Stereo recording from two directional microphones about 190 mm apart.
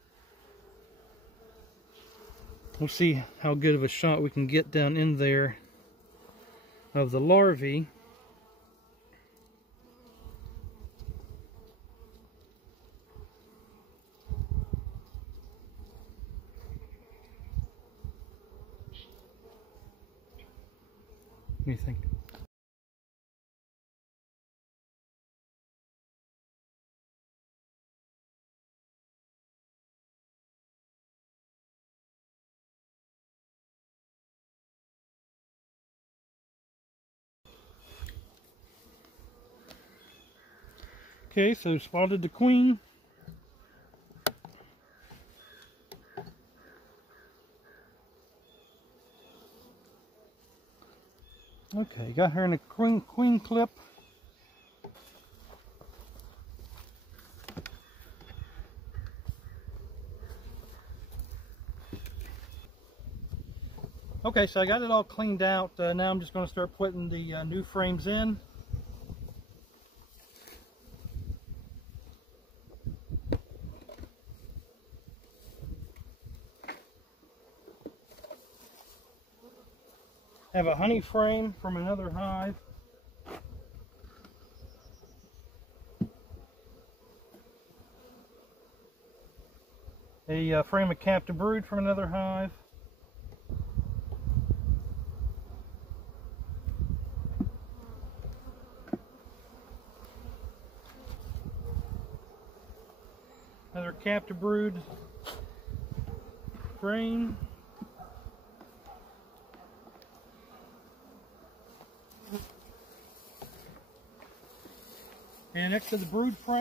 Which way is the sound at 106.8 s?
5° left (ahead or behind).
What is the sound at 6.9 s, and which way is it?
Speech, 55° left (ahead or behind).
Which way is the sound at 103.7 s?
5° left (ahead or behind).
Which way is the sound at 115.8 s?
45° left (ahead or behind).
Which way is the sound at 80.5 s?
40° left (ahead or behind).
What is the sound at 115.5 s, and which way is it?
Bee, 65° left (ahead or behind).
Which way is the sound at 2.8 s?
35° left (ahead or behind).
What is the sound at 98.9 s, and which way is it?
Bee, 5° left (ahead or behind).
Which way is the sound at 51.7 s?
25° left (ahead or behind).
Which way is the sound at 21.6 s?
75° left (ahead or behind).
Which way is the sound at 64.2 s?
25° left (ahead or behind).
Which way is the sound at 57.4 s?
10° left (ahead or behind).